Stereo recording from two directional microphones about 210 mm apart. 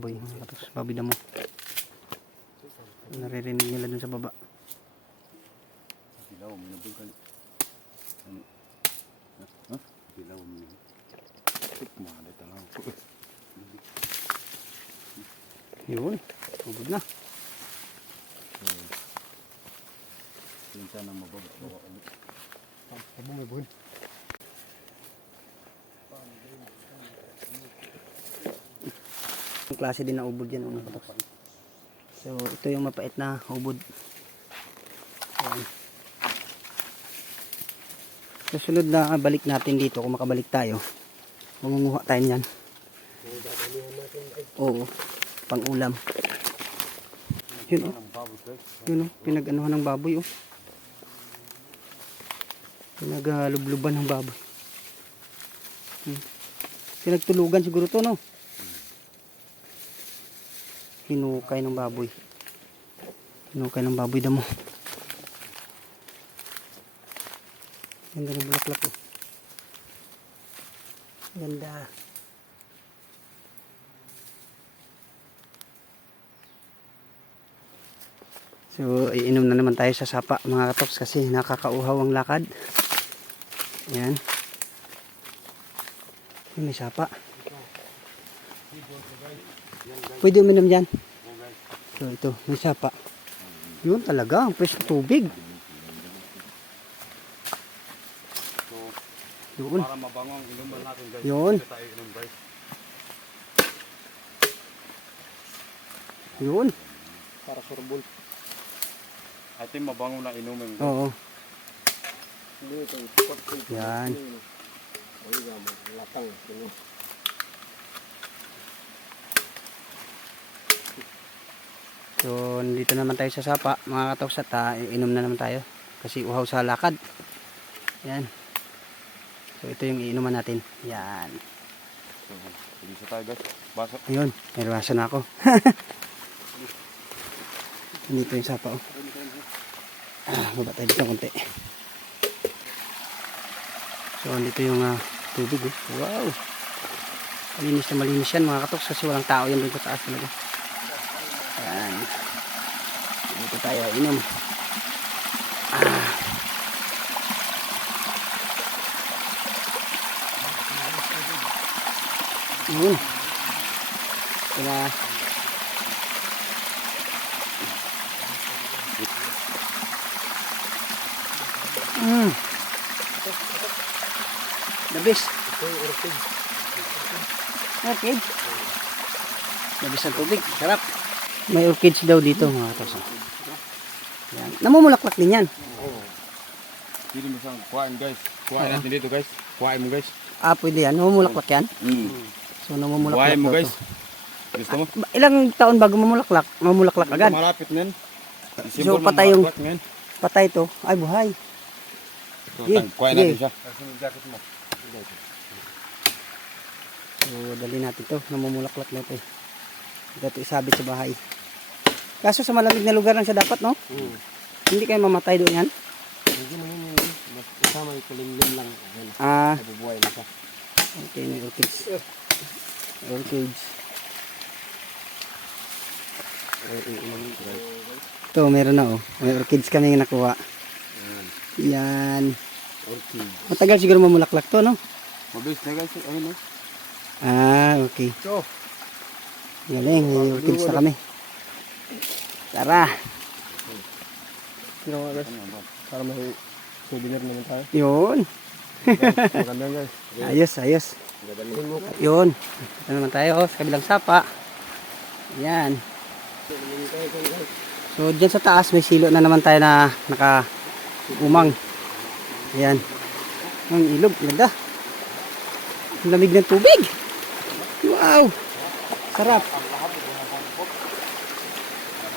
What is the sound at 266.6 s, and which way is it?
Speech, 25° right (ahead or behind).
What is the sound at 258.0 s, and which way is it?
Speech, 25° right (ahead or behind).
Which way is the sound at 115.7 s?
10° left (ahead or behind).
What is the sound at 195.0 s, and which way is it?
Speech, 10° right (ahead or behind).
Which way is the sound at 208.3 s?
5° right (ahead or behind).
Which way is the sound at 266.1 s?
15° right (ahead or behind).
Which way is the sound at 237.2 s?
30° right (ahead or behind).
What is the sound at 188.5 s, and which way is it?
Speech, 45° right (ahead or behind).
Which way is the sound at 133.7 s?
5° left (ahead or behind).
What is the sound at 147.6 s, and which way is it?
Speech, centre (ahead or behind).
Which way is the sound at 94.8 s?
5° right (ahead or behind).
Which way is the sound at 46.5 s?
15° right (ahead or behind).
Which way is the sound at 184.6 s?
15° right (ahead or behind).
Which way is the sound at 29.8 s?
10° right (ahead or behind).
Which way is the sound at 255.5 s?
5° right (ahead or behind).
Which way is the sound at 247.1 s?
35° left (ahead or behind).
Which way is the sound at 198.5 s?
10° right (ahead or behind).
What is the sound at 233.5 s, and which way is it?
Speech, 25° right (ahead or behind).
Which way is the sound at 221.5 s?
10° right (ahead or behind).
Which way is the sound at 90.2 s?
20° left (ahead or behind).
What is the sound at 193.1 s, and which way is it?
Speech, 40° right (ahead or behind).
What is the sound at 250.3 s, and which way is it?
Speech, 15° right (ahead or behind).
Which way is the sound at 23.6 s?
35° left (ahead or behind).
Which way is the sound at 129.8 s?
5° right (ahead or behind).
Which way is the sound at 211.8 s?
15° right (ahead or behind).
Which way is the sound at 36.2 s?
15° left (ahead or behind).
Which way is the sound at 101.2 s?
20° right (ahead or behind).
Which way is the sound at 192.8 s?
20° right (ahead or behind).